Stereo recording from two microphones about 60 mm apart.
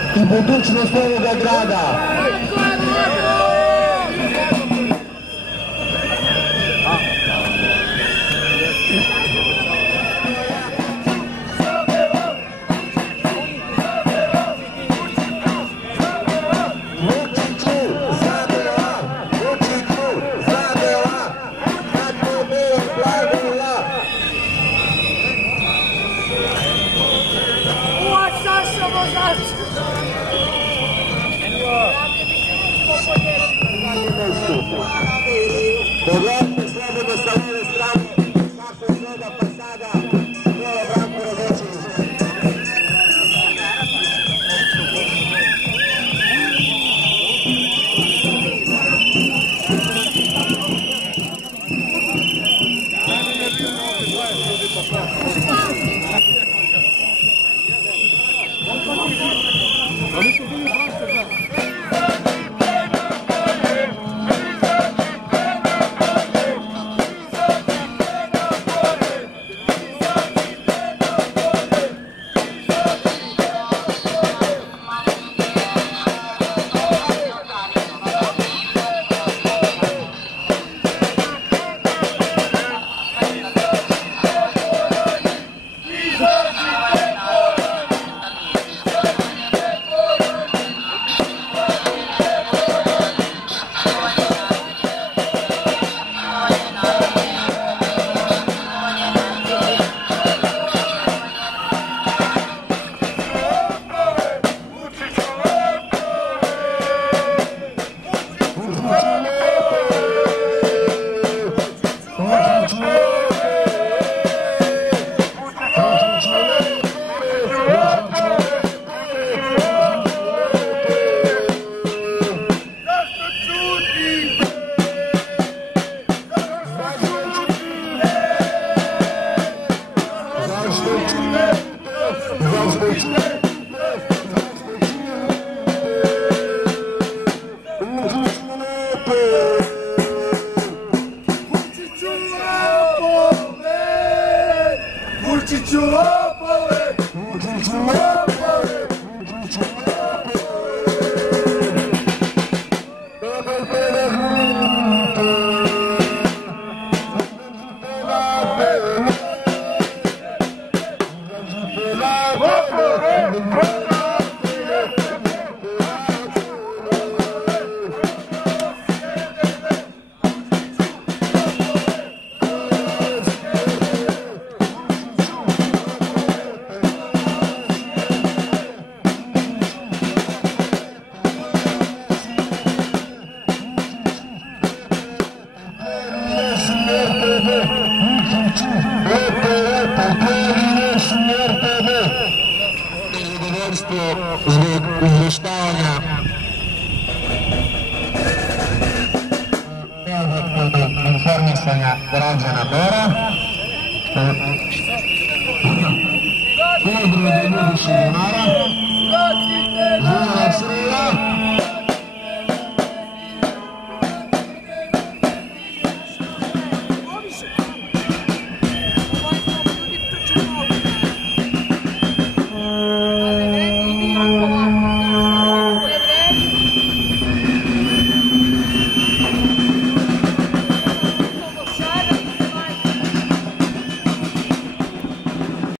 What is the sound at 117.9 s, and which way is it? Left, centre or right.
Music, right.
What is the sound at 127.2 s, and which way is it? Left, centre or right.
Music, right.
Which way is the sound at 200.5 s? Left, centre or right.
Right.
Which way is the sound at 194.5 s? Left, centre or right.
Centre.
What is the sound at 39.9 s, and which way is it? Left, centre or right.
Music, right.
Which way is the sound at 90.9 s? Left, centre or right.
Centre.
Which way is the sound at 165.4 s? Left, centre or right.
Centre.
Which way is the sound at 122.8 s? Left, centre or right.
Left.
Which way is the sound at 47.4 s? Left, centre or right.
Centre.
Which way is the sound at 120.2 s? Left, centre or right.
Right.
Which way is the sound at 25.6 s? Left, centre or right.
Left.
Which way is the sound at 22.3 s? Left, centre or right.
Left.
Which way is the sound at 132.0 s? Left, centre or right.
Right.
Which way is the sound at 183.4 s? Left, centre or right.
Centre.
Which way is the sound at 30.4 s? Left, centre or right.
Left.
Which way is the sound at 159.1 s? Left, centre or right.
Centre.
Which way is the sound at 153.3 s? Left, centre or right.
Right.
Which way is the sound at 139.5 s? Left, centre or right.
Left.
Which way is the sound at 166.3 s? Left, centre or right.
Centre.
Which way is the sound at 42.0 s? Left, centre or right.
Right.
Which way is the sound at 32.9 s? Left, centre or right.
Left.